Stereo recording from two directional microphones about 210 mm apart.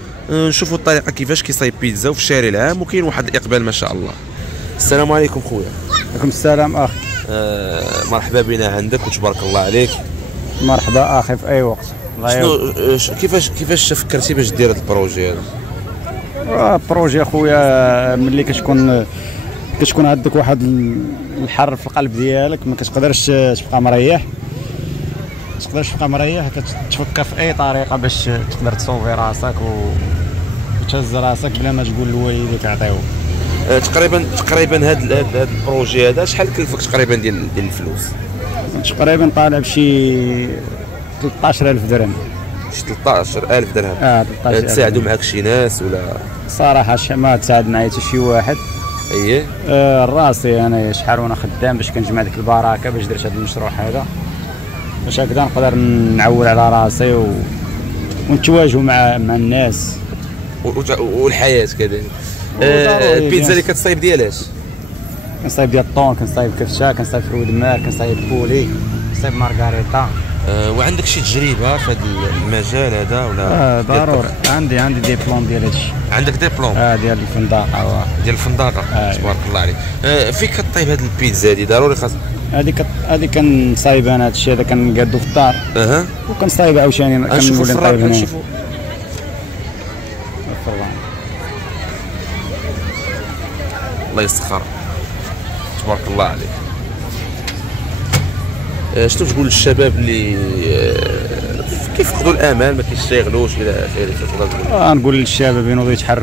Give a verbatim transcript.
نشوفوا الطريقه كيفاش كيصايب بيتزا وفي الشارع العام، وكاين واحد الاقبال ما شاء الله. السلام عليكم خويا. وعليكم السلام اخي. آه مرحبا بنا عندك وتبارك الله عليك. مرحبا اخي في اي وقت. شنو كيفاش كيفاش فكرتي باش دير هذا البروجي هذا؟ البروجي اخويا ملي كتكون كتكون عندك واحد الحر في القلب ديالك ما كتقدرش تبقى مريح، ما تقدرش تبقى مريح، كتفكر في اي طريقه باش تقدر تصوفي راسك وتهز راسك بلا ما تقول لوالديك عطيوه. تقريبا تقريبا هذا هذا البروجي هذا شحال كلفك تقريبا ديال ديال الفلوس؟ تقريبا طالع بشي ثلاثطاش ألف درهم. شي ثلاثطاش ألف درهم. اه ثلاثطاش ألف. تساعدوا معاك شي ناس ولا؟ صراحه ما تساعد معايا حتى شي واحد. اييه. آه راسي انا شحال وانا خدام باش كنجمع ديك البركه باش درت هذا المشروع هذا، باش هكذا نقدر نعول على راسي و... ونتواجهوا مع مع الناس و... والحياه كذلك. آه البيتزا اللي كتصايب ديالاش؟ كنصايب ديال الطون، كنصايب كرشه، كنصايب فرود مار، كنصايب بولي، كنصايب مارغريتا. أه وعندك شي تجربه في هذا المجال هذا ولا؟ اه ضروري عندي عندي دي بلون ديال هادشي. عندك دي بلون؟ اه ديال الفندقه. ديال الفندقه. آه تبارك الله عليك. آه فين كطيب هذه البيتزا هذه؟ ضروري خاص هذيك هذه كنصايب انا هادشي هذا كنقادو في الدار. اها وكنصايب عاوتاني كنولي نطيب هنا. نشوفوا الله يسخر تبارك الله عليك. أه شنو تقول للشباب اللي أه كيفقدوا الامل ما كيشتغلوش الى اخره؟ اه نقول للشباب ينوضوا يتحركوا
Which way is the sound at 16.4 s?
10° left (ahead or behind).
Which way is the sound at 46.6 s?
40° left (ahead or behind).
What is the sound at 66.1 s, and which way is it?
Speech, 20° left (ahead or behind).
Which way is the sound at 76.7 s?
40° left (ahead or behind).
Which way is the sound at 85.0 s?
25° left (ahead or behind).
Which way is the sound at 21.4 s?
10° left (ahead or behind).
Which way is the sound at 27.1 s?
25° left (ahead or behind).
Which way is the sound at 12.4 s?
15° right (ahead or behind).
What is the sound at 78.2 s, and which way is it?
Speech, 10° right (ahead or behind).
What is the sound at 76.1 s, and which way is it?
Speech, 10° right (ahead or behind).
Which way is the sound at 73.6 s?
45° left (ahead or behind).